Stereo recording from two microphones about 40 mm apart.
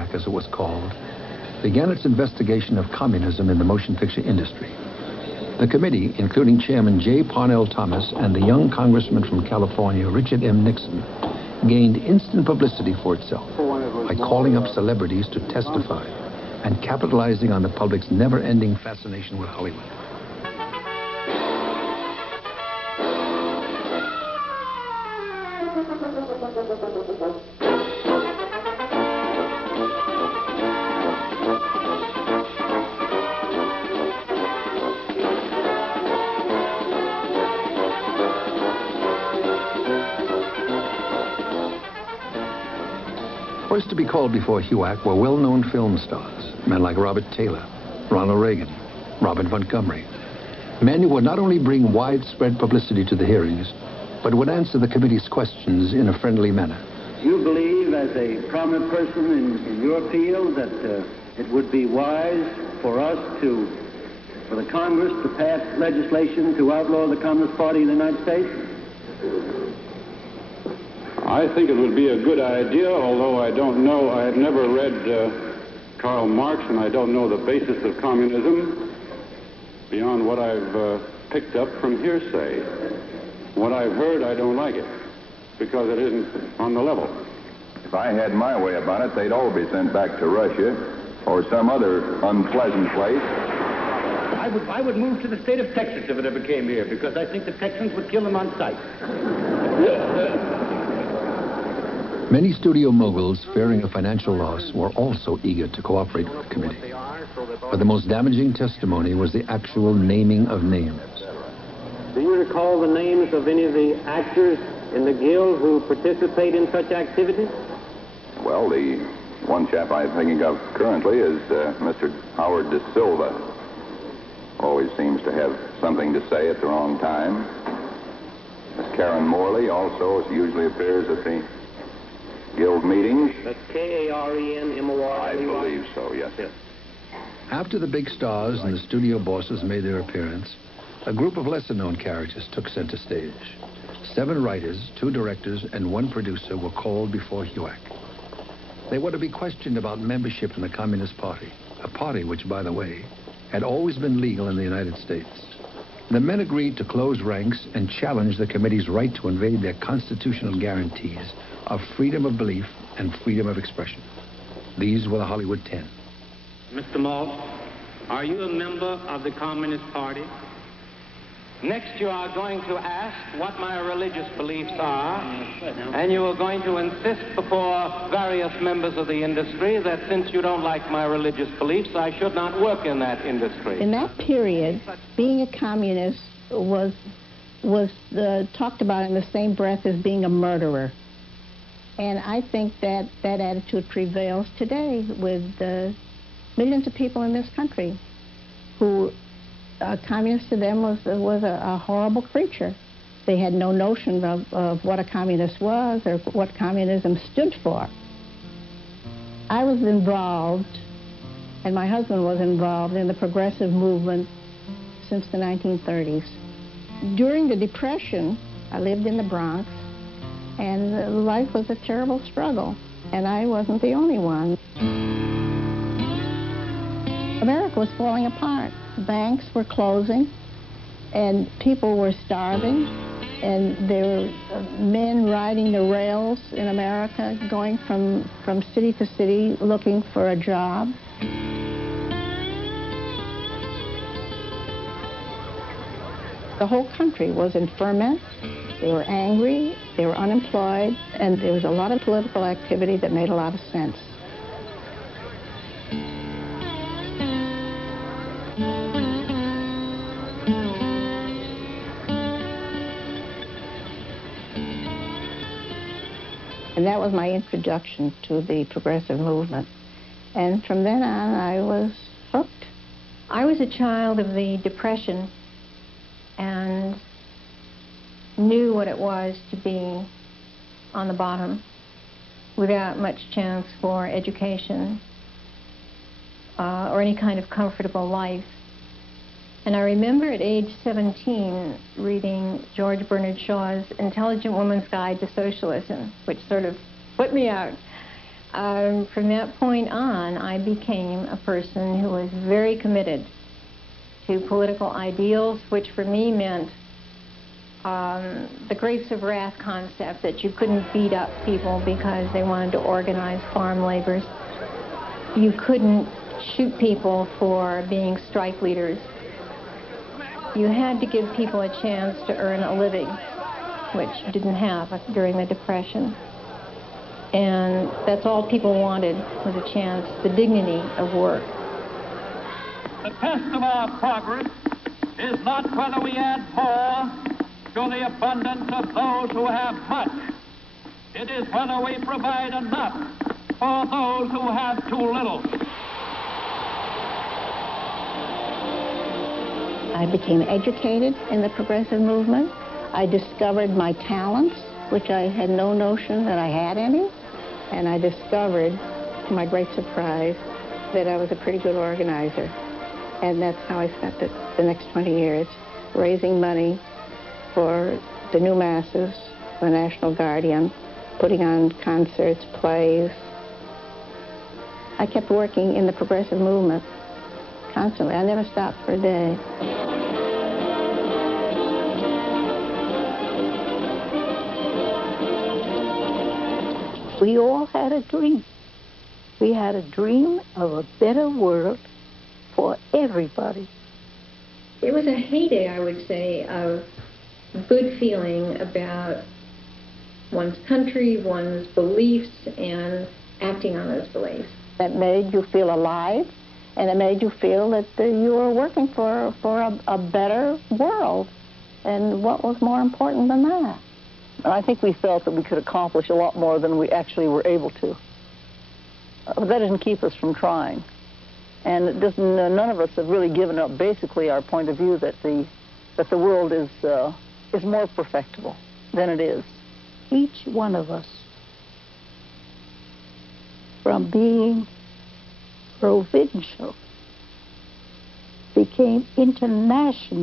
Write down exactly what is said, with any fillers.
as it was called, began its investigation of communism in the motion picture industry. The committee, including Chairman J. Parnell Thomas and the young congressman from California, Richard M. Nixon, gained instant publicity for itself by calling up celebrities to testify and capitalizing on the public's never-ending fascination with Hollywood. First to be called before HUAC were well-known film stars, men like Robert Taylor, Ronald Reagan, Robert Montgomery, men who would not only bring widespread publicity to the hearings, but would answer the committee's questions in a friendly manner. You believe, as a prominent person in, in your field, that uh, it would be wise for us to, for the Congress to pass legislation to outlaw the Communist Party in the United States? I think it would be a good idea, although I don't know, I have never read uh, Karl Marx, and I don't know the basis of communism beyond what I've uh, picked up from hearsay. What I've heard, I don't like it, because it isn't on the level. If I had my way about it, they'd all be sent back to Russia or some other unpleasant place. I would, I would move to the state of Texas if it ever came here, because I think the Texans would kill them on sight. Many studio moguls, fearing a financial loss, were also eager to cooperate with the committee. But the most damaging testimony was the actual naming of names. Do you recall the names of any of the actors in the Guild who participate in such activities? Well, the one chap I'm thinking of currently is uh, Mister Howard De Silva. Always seems to have something to say at the wrong time. Miss Karen Morley also usually appears at the Guild meetings. That's K A R E N M O R L E Y? I believe so, yes. yes. After the big stars and the studio bosses made their appearance, a group of lesser-known characters took center stage. Seven writers, two directors, and one producer were called before HUAC. They were to be questioned about membership in the Communist Party, a party which, by the way, had always been legal in the United States. The men agreed to close ranks and challenge the committee's right to invade their constitutional guarantees of freedom of belief and freedom of expression. These were the Hollywood Ten. Mister Maltz, are you a member of the Communist Party? Next, you are going to ask what my religious beliefs are, and you are going to insist before various members of the industry that since you don't like my religious beliefs, I should not work in that industry. In that period, being a communist was, was uh, talked about in the same breath as being a murderer. And I think that that attitude prevails today with uh, millions of people in this country who a communist to them was, was a, a horrible creature. They had no notion of, of what a communist was or what communism stood for. I was involved, and my husband was involved, in the progressive movement since the nineteen thirties. During the Depression, I lived in the Bronx, and life was a terrible struggle, and I wasn't the only one. America was falling apart. Banks were closing. and people were starving, and there were men riding the rails in America, going from, from city to city looking for a job. The whole country was in ferment. They were angry, they were unemployed, and there was a lot of political activity that made a lot of sense. And that was my introduction to the progressive movement. And from then on, I was hooked. I was a child of the Depression and knew what it was to be on the bottom without much chance for education uh, or any kind of comfortable life. And I remember at age seventeen reading George Bernard Shaw's Intelligent Woman's Guide to Socialism, which sort of put me out. Um, from that point on, I became a person who was very committed to political ideals, which for me meant um, the grapes of wrath concept, that you couldn't beat up people because they wanted to organize farm labors. You couldn't shoot people for being strike leaders. You had to give people a chance to earn a living, which you didn't have during the Depression. And that's all people wanted, was a chance, the dignity of work. The test of our progress is not whether we add more to the abundance of those who have much. It is whether we provide enough for those who have too little. I became educated in the progressive movement. I discovered my talents, which I had no notion that I had any. And I discovered, to my great surprise, that I was a pretty good organizer. And that's how I spent the, the next twenty years, raising money for the new masses, the National Guardian, putting on concerts, plays. I kept working in the progressive movement constantly. I never stopped for a day. We all had a dream. We had a dream of a better world for everybody. It was a heyday, I would say, of good feeling about one's country, one's beliefs, and acting on those beliefs. That made you feel alive, and it made you feel that uh, you were working for, for a, a better world. And what was more important than that? And I think we felt that we could accomplish a lot more than we actually were able to. Uh, but that didn't keep us from trying. And it doesn't, uh, none of us have really given up basically our point of view that the, that the world is, uh, is more perfectible than it is. Each one of us, from being provincial, became international.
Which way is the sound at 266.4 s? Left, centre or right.
Centre.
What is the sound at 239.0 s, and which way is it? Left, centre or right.
Speech, left.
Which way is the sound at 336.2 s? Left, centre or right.
Centre.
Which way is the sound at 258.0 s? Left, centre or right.
Centre.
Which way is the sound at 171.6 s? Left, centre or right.
Centre.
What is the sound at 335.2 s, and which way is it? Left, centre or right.
Music, centre.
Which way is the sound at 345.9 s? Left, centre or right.
Centre.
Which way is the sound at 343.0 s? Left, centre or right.
Centre.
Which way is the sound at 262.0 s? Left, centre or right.
Left.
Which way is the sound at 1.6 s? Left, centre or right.
Left.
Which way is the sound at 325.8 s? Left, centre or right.
Left.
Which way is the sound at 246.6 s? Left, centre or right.
Centre.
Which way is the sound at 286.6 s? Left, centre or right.
Centre.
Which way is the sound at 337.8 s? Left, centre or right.
Centre.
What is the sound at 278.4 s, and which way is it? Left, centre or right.
A woman's voice, centre.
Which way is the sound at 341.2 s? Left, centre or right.
Centre.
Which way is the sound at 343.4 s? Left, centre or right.
Centre.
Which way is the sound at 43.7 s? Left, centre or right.
Centre.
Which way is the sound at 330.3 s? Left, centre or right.
Centre.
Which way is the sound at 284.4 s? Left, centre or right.
Centre.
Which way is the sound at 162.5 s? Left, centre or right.
Centre.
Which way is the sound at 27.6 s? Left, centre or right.
Centre.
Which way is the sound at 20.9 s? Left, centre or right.
Centre.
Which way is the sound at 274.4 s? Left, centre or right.
Centre.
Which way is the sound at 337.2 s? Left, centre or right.
Centre.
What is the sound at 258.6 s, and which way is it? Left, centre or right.
Music, left.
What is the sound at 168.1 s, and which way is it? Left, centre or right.
A man's voice, centre.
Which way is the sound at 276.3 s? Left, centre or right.
Centre.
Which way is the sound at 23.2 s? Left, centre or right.
Left.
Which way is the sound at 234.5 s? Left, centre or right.
Centre.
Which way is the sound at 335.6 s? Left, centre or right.
Centre.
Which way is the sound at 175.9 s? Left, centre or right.
Centre.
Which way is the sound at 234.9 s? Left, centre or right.
Centre.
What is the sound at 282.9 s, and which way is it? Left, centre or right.
A woman's voice, centre.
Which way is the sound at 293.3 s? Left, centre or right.
Centre.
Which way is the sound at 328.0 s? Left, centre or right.
Centre.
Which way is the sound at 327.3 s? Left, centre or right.
Left.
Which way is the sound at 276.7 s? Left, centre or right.
Centre.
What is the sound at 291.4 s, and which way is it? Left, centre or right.
Speech, centre.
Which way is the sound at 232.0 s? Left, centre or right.
Centre.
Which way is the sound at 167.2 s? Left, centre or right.
Centre.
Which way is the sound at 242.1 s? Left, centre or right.
Centre.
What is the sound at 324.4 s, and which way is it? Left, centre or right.
A man's voice, centre.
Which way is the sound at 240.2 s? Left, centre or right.
Centre.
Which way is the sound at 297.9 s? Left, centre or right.
Centre.